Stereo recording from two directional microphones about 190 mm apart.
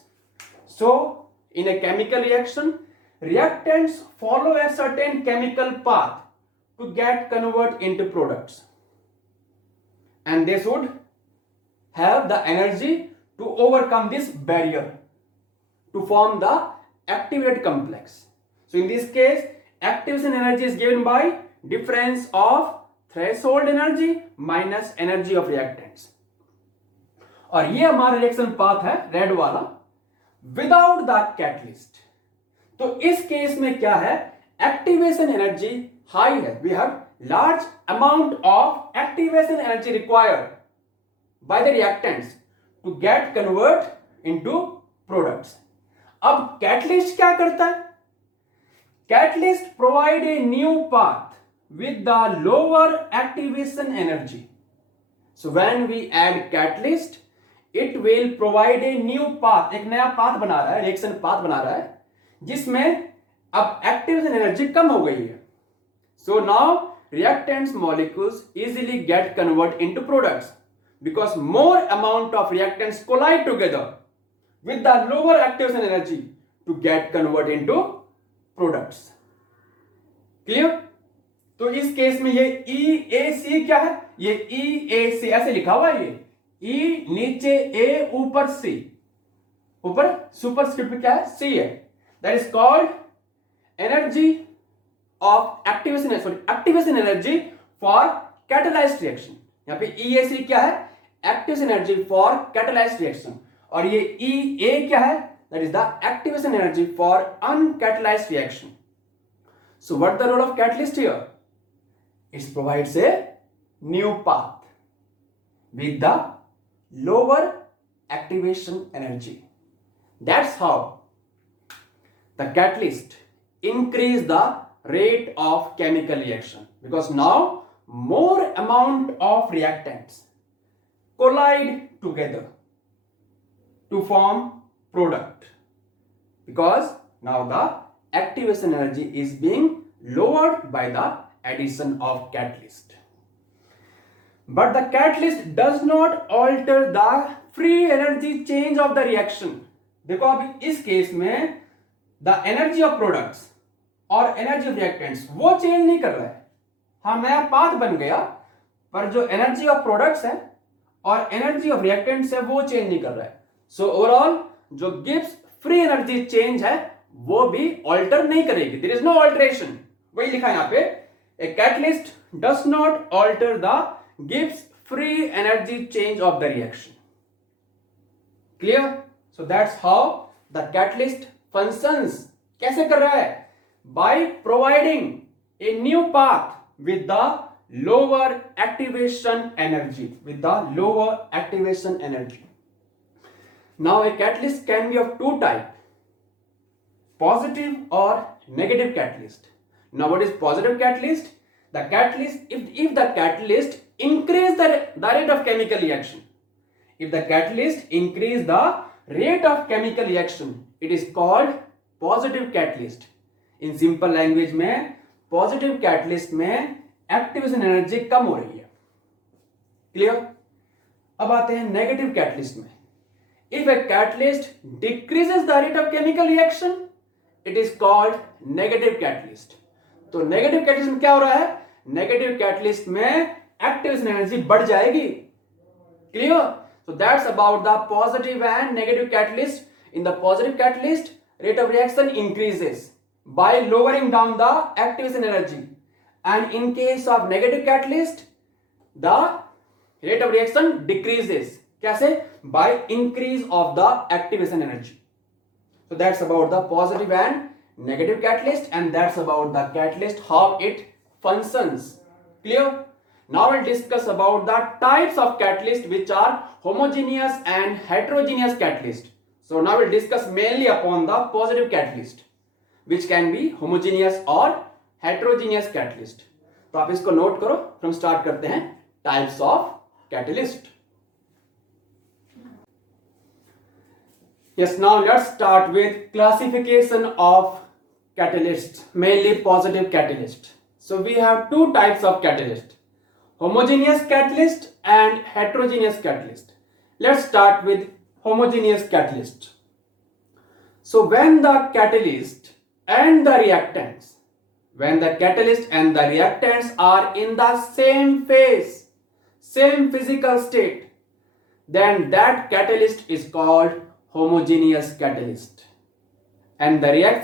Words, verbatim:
So, in a chemical reaction, reactants follow a certain chemical path to get converted into products. And they should have the energy to overcome this barrier to form the activated complex. So in this case, activation energy is given by difference of threshold energy minus energy of reactants. और ये हमारा reaction path है red वाला without the catalyst. तो इस case में क्या है, एक्टिवेशन एनर्जी हाई है. We have large amount of activation energy required by the reactants to get convert into products. अब कैटलिस्ट क्या करता है, catalyst provide a new path with the lower activation energy. So when we add catalyst, it will provide a new path. एक नया path बना रहा है, reaction path बना रहा है, जिसमें अब activation energy कम हो गई है. So now reactants molecules easily get converted into products because more amount of reactants collide together with the lower activation energy to get converted into products. Clear? तो इस केस में ये E A C क्या है, ये E A C ऐसे लिखा हुआ है. ये E नीचे A ऊपर C, ऊपर सुपरस्क्रिप्ट क्या है, C है. That is called energy of activation sorry activation energy for catalysed reaction. यहां पे E A C क्या है, activation energy for catalysed reaction. और ये E A क्या है, that is the activation energy for uncatalysed reaction. So what the role of catalyst here? It provides a new path with the lower activation energy. That's how the catalyst increase the rate of chemical reaction, because now more amount of reactants collide together to form product, because now the activation energy is being lowered by the addition of catalyst. But the catalyst does not alter the free energy change of the reaction. देखो अभी इस case में the energy of products और energy of reactants वो change नहीं कर रहा है. हाँ नया पाथ बन गया, पर जो energy of products है और energy of reactants है वो चेंज नहीं कर रहा है. So overall जो Gibbs free energy change है वो भी alter नहीं करेगी. There is no alteration. वही लिखा है यहाँ पे, a catalyst does not alter the Gibbs free energy change of the reaction. Clear? So that's how the catalyst functions. कैसे कर रहा है? By providing a new path with the lower activation energy, with the lower activation energy. Now a catalyst can be of to type, positive or negative catalyst. Now what is positive catalyst? The catalyst, if, if the catalyst increase the, the rate of chemical reaction, if the catalyst increase the rate of chemical reaction, it is called positive catalyst. In simple language में positive catalyst में activation energy कम हो रही है. Clear? अब आते हैं negative catalyst में. If a catalyst decreases the rate of chemical reaction, it is called negative catalyst. तो negative catalyst में क्या हो रहा है? Negative catalyst में activation energy बढ़ जाएगी. Clear? So that's about the positive and negative catalyst. In the positive catalyst, rate of reaction increases by lowering down the activation energy. And in case of negative catalyst, the rate of reaction decreases. कैसे? By increase of the activation energy. So that's about the positive and negative catalyst, and that's about the catalyst, how it functions. Clear? Now we'll discuss about the types of catalyst which are homogeneous and heterogeneous catalyst. So now we'll discuss mainly upon the positive catalyst, which can be homogeneous or heterogeneous catalyst. तो आप इसको note करो. हम start करते हैं types of catalyst. Yes, now let's start with classification of catalysts, mainly positive catalyst. So we have two types of catalyst, homogeneous catalyst and heterogeneous catalyst. Let's start with homogeneous catalyst. So when the catalyst and the reactants, when the catalyst and the reactants are in the same phase, same physical state, then that catalyst is called homogeneous catalyst, and the react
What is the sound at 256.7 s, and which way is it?
Speech, 20° left (ahead or behind).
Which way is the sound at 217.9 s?
15° left (ahead or behind).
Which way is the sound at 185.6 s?
5° left (ahead or behind).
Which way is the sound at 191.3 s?
20° left (ahead or behind).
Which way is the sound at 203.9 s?
15° left (ahead or behind).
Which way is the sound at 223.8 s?
20° left (ahead or behind).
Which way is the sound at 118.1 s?
15° left (ahead or behind).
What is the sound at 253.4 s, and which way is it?
Speech, 20° left (ahead or behind).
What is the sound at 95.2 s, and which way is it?
A woman's voice, 15° left (ahead or behind).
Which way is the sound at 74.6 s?
15° left (ahead or behind).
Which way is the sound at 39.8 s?
20° left (ahead or behind).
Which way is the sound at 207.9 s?
15° left (ahead or behind).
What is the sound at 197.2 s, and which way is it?
Speech, 10° left (ahead or behind).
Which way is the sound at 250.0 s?
20° left (ahead or behind).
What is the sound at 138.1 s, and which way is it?
Speech, 20° left (ahead or behind).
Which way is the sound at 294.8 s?
20° left (ahead or behind).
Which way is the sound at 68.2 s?
15° left (ahead or behind).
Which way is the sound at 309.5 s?
20° left (ahead or behind).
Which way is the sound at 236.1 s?
15° left (ahead or behind).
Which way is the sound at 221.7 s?
20° left (ahead or behind).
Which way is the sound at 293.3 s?
20° left (ahead or behind).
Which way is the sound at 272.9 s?
20° left (ahead or behind).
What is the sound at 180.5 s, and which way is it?
Speech, 20° left (ahead or behind).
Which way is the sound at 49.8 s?
10° left (ahead or behind).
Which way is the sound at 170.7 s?
20° left (ahead or behind).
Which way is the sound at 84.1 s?
10° left (ahead or behind).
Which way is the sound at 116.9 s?
15° left (ahead or behind).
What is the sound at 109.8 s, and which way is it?
A woman's voice, 15° left (ahead or behind).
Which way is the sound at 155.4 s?
20° left (ahead or behind).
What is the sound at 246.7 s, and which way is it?
Speech, 15° left (ahead or behind).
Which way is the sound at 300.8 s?
20° left (ahead or behind).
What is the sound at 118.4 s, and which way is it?
Speech, 15° left (ahead or behind).